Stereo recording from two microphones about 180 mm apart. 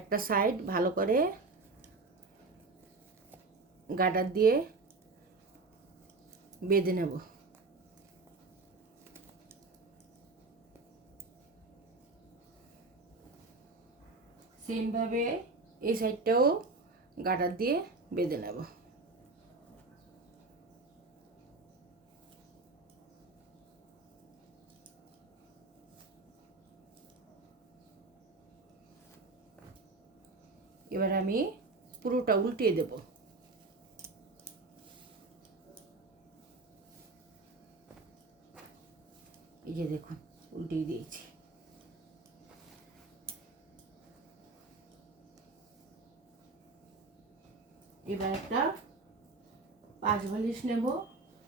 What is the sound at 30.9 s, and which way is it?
Speech, 55° right (ahead or behind).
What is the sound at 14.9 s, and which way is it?
A woman's voice, 50° right (ahead or behind).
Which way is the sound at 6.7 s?
55° right (ahead or behind).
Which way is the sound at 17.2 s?
55° right (ahead or behind).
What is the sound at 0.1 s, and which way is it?
A woman's voice, 50° right (ahead or behind).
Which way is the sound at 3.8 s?
55° right (ahead or behind).